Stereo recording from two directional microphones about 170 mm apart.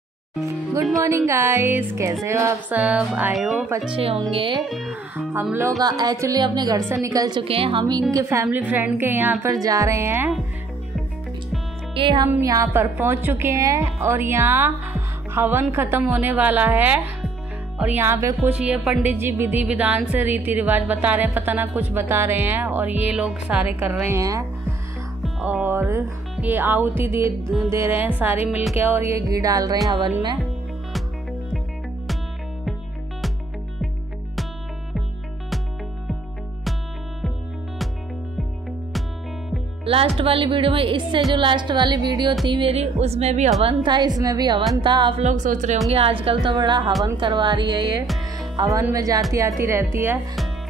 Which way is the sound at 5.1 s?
10° right (ahead or behind).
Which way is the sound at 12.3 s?
20° right (ahead or behind).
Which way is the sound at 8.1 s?
20° right (ahead or behind).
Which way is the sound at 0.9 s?
15° right (ahead or behind).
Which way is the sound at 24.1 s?
20° right (ahead or behind).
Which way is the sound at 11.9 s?
30° right (ahead or behind).